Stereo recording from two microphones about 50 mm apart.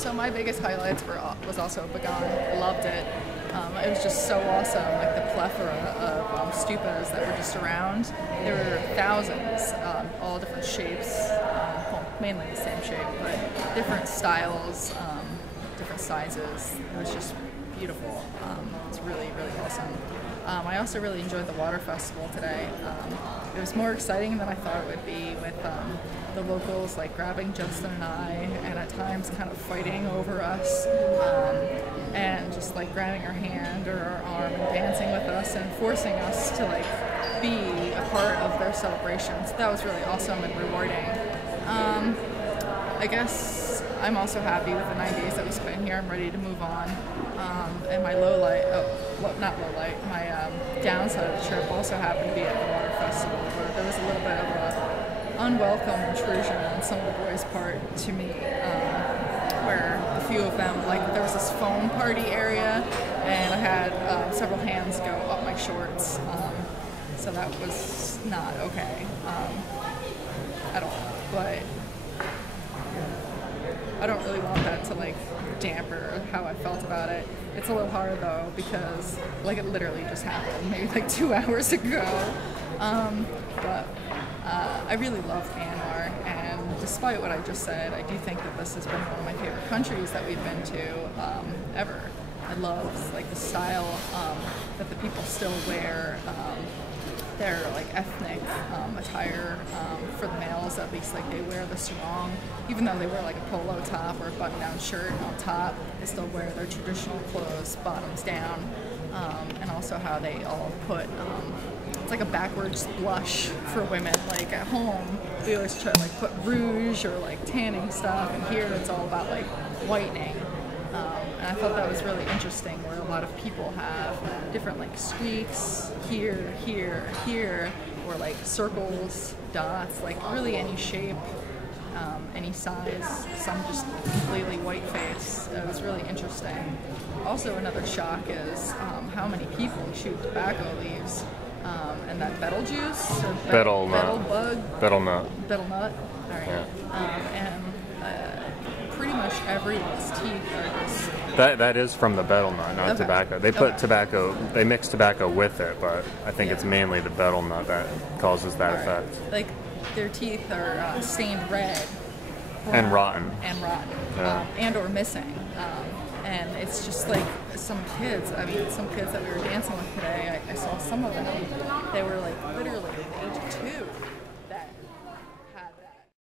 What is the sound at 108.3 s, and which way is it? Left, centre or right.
A woman's voice, centre.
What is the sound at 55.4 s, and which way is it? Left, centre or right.
A woman's voice, centre.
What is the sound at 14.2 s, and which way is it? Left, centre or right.
Speech, centre.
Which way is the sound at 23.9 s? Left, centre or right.
Centre.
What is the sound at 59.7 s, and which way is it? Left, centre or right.
Speech, left.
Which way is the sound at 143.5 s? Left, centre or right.
Left.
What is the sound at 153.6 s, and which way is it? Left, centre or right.
A man's voice, left.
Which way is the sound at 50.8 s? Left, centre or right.
Centre.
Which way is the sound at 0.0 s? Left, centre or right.
Centre.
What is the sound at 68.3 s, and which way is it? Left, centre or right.
Speech, centre.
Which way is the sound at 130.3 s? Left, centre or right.
Centre.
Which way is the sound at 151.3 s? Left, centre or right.
Left.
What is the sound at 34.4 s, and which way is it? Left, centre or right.
Speech, centre.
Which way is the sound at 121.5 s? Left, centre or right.
Left.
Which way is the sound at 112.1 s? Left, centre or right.
Centre.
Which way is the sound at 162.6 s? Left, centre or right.
Left.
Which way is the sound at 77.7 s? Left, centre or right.
Centre.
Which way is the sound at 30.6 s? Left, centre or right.
Centre.